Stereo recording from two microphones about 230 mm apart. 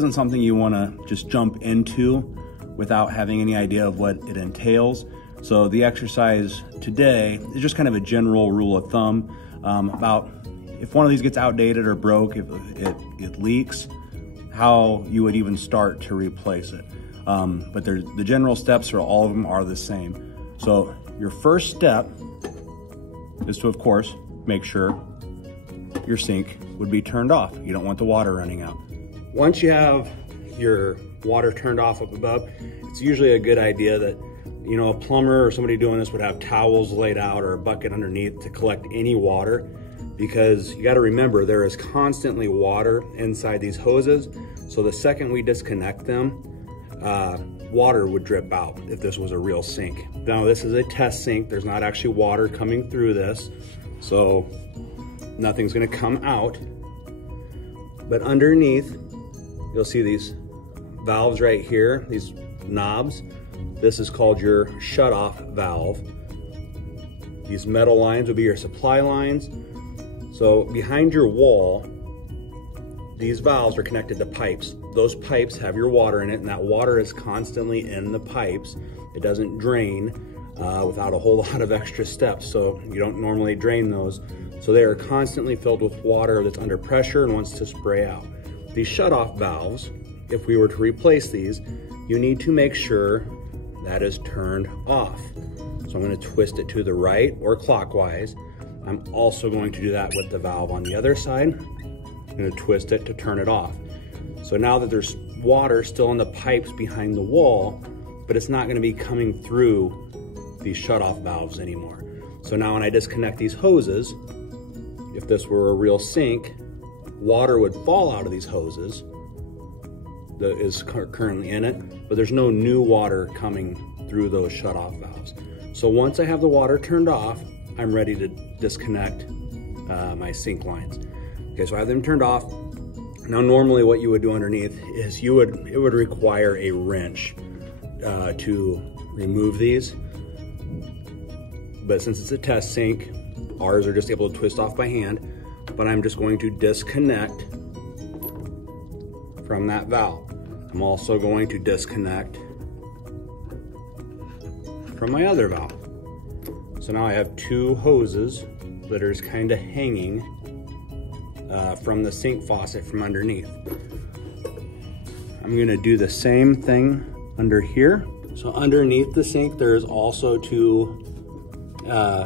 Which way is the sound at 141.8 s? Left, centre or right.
Left.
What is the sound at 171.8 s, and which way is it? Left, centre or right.
Speech, left.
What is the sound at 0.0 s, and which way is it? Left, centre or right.
Speech, left.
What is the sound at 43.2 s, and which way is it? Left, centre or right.
Speech, left.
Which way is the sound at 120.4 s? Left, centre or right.
Left.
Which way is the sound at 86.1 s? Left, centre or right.
Left.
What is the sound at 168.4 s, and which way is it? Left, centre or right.
Speech, left.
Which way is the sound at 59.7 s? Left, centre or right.
Left.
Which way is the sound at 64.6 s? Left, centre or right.
Left.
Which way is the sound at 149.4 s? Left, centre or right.
Left.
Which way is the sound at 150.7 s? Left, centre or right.
Left.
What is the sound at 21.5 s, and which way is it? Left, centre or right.
Speech, left.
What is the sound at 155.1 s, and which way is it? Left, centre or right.
Speech, left.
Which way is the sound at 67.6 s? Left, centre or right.
Left.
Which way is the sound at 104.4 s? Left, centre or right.
Left.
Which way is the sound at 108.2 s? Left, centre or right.
Left.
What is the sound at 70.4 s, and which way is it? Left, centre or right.
Speech, left.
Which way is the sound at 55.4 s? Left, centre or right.
Left.